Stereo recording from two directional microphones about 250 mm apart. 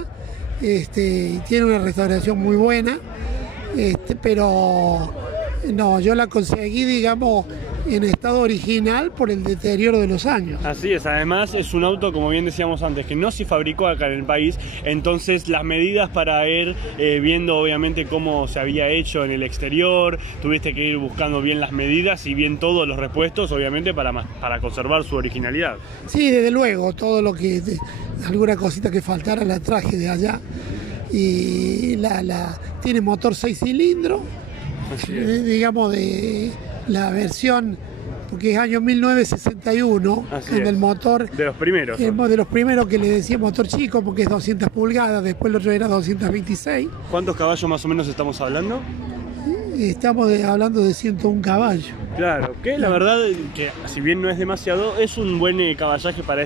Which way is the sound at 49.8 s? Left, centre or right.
Right.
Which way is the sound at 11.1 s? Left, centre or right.
Centre.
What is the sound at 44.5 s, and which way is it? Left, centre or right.
Speech, right.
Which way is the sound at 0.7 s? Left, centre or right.
Right.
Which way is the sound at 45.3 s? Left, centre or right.
Right.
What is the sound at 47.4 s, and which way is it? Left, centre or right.
Speech, right.